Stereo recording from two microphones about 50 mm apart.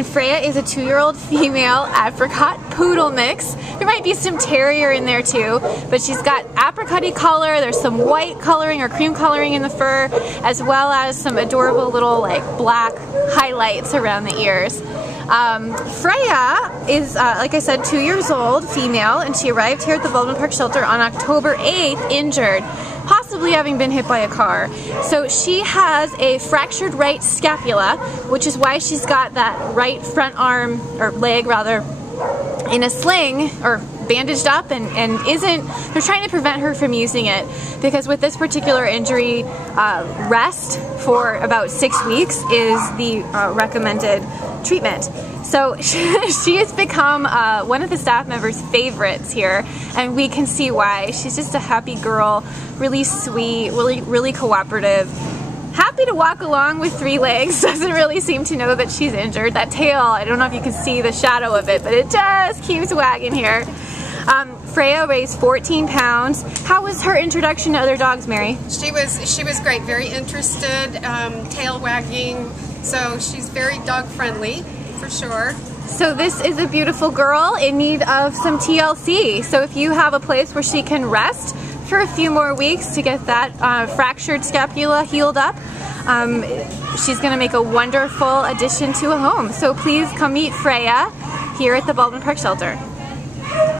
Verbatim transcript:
Freya is a two-year-old female apricot poodle mix. There might be some terrier in there too, but she's got apricot-y color. There's some white coloring or cream coloring in the fur, as well as some adorable little like black highlights around the ears. Um, Freya is, uh, like I said, two years old, female, and she arrived here at the Baldwin Park shelter on October eighth, injured, possibly having been hit by a car. So she has a fractured right scapula, which is why she's got that right front arm, or leg rather, in a sling, or bandaged up, and, and isn't, they're trying to prevent her from using it, because with this particular injury, uh, rest for about six weeks is the uh, recommended treatment. So she, she has become uh, one of the staff members' favorites here, and we can see why. She's just a happy girl, really sweet, really, really cooperative. Happy to walk along with three legs, doesn't really seem to know that she's injured. That tail, I don't know if you can see the shadow of it, but it just keeps wagging here. Um, Freya weighs fourteen pounds. How was her introduction to other dogs, Mary? She was, she was great, very interested, um, tail wagging, so she's very dog friendly, for sure. So this is a beautiful girl in need of some T L C. So if you have a place where she can rest for a few more weeks to get that uh, fractured scapula healed up, um, she's going to make a wonderful addition to a home. So please come meet Freya here at the Baldwin Park shelter.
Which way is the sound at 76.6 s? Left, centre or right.
Right.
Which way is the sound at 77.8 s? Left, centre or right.
Right.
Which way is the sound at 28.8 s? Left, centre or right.
Right.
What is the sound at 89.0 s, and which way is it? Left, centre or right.
A woman's voice, right.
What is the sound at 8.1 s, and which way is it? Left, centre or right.
Speech, right.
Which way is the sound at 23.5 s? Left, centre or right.
Right.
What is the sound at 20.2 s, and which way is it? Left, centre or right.
Speech, right.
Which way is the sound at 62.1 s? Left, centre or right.
Right.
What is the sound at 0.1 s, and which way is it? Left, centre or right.
Speech, centre.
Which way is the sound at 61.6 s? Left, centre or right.
Centre.